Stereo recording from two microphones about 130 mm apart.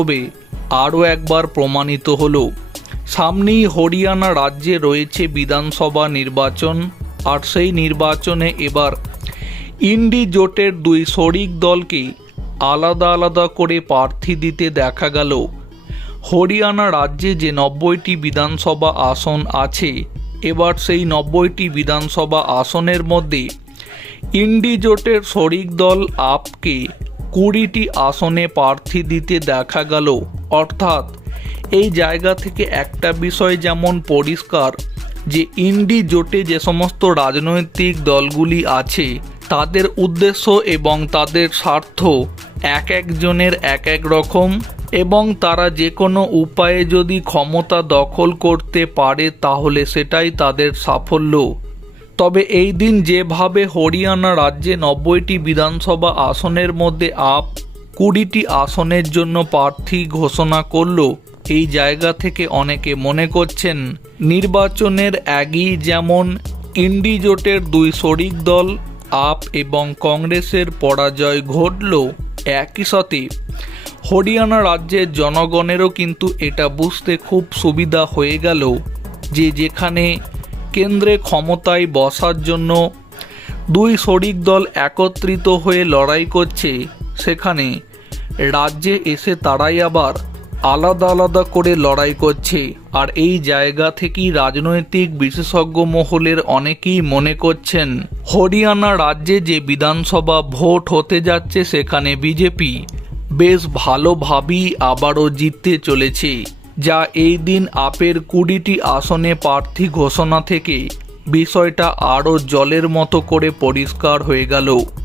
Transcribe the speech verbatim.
তবে আরও একবার প্রমাণিত হলো সামনেই হরিয়ানা রাজ্যে রয়েছে বিধানসভা নির্বাচন, আর সেই নির্বাচনে এবার ইন্ডি জোটের দুই শরিক দলকে আলাদা আলাদা করে প্রার্থী দিতে দেখা গেল। হরিয়ানা রাজ্যে যে নব্বইটি বিধানসভা আসন আছে, এবার সেই নব্বইটি বিধানসভা আসনের মধ্যে ইন্ডি জোটের শরিক দল আপকে কুড়িটি আসনে প্রার্থী দিতে দেখা গেল। অর্থাৎ এই জায়গা থেকে একটা বিষয় যেমন পরিষ্কার যে ইন্ডি জোটে যে সমস্ত রাজনৈতিক দলগুলি আছে তাদের উদ্দেশ্য এবং তাদের স্বার্থ এক একজনের এক এক রকম, এবং তারা যে কোনো উপায়ে যদি ক্ষমতা দখল করতে পারে তাহলে সেটাই তাদের সাফল্য। তবে এই দিন যেভাবে হরিয়ানা রাজ্যে নব্বইটি বিধানসভা আসনের মধ্যে আপ কুড়িটি আসনের জন্য প্রার্থী ঘোষণা করল, এই জায়গা থেকে অনেকে মনে করছেন নির্বাচনের আগেই যেমন ইন্ডি জোটের দুই শরিক দল আপ এবং কংগ্রেসের পরাজয় ঘটল, একই সাথে হরিয়ানা রাজ্যের জনগণেরও কিন্তু এটা বুঝতে খুব সুবিধা হয়ে গেল যে যেখানে কেন্দ্রে ক্ষমতায় বসার জন্য দুই শরিক দল একত্রিত হয়ে লড়াই করছে, সেখানে রাজ্যে এসে তারাই আবার আলাদা আলাদা করে লড়াই করছে। আর এই জায়গা থেকেই রাজনৈতিক বিশেষজ্ঞ মহলের অনেকেই মনে করছেন হরিয়ানা রাজ্যে যে বিধানসভা ভোট হতে যাচ্ছে সেখানে বিজেপি বেশ ভালোভাবেই আবারও জিততে চলেছে, যা এই দিন আপের কুড়িটি আসনে প্রার্থী ঘোষণা থেকে বিষয়টা আরও জলের মতো করে পরিষ্কার হয়ে গেল।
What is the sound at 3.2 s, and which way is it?
Speech, 15° right (ahead or behind).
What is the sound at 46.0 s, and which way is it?
Speech, 5° right (ahead or behind).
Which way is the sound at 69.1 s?
5° right (ahead or behind).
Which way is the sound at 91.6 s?
25° right (ahead or behind).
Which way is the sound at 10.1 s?
15° right (ahead or behind).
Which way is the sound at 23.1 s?
10° right (ahead or behind).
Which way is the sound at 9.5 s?
15° right (ahead or behind).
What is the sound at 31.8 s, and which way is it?
Speech, 5° right (ahead or behind).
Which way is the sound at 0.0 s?
15° right (ahead or behind).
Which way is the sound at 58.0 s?
5° right (ahead or behind).